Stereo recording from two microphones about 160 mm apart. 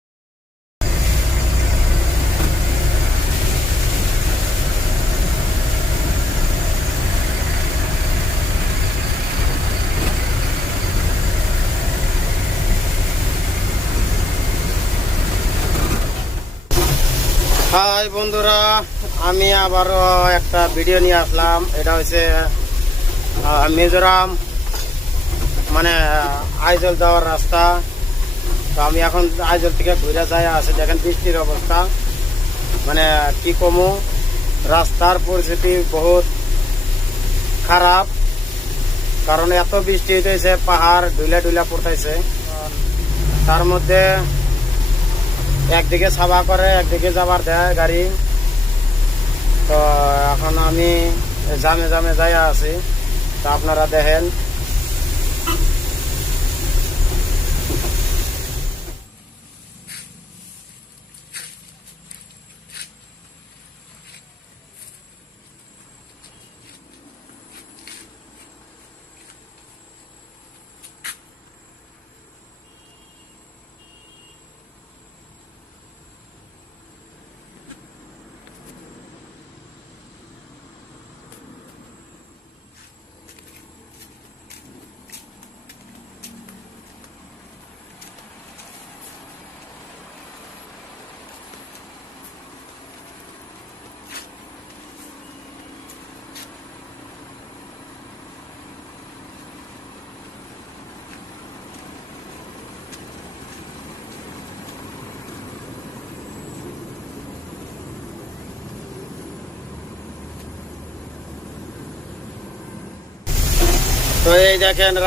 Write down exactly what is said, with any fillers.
High বন্ধুরা, আমি আবারও একটা ভিডিও নিয়ে আসলাম। এটা হচ্ছে মিজোরাম মানে আইজল যাওয়ার রাস্তা। তো আমি এখন আইজল থেকে ঘুরে যাই আছে, দেখেন বৃষ্টির অবস্থা, মানে কি কমু, রাস্তার পরিস্থিতি বহুত খারাপ, কারণ এত বৃষ্টি হইতেছে, পাহাড় ডুলা ডুলা পড়তেছে। তার মধ্যে একদিকে সাবা করে একদিকে যাবার দেয় গাড়ি। তো এখন আমি জামে জামে যাই আছি, তো আপনারা দেখেন। তো এই দেখেন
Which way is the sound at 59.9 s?
75° left (ahead or behind).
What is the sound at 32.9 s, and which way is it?
Speech, 20° left (ahead or behind).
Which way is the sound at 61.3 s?
80° left.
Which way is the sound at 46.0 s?
25° left (ahead or behind).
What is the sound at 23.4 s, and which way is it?
Speech, 15° left (ahead or behind).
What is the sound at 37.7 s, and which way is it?
Speech, 15° left (ahead or behind).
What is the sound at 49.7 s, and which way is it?
Speech, 20° left (ahead or behind).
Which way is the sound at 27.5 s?
10° left (ahead or behind).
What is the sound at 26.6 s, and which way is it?
Speech, 20° left (ahead or behind).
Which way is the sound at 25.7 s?
5° left (ahead or behind).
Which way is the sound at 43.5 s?
10° left (ahead or behind).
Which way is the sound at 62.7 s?
75° left (ahead or behind).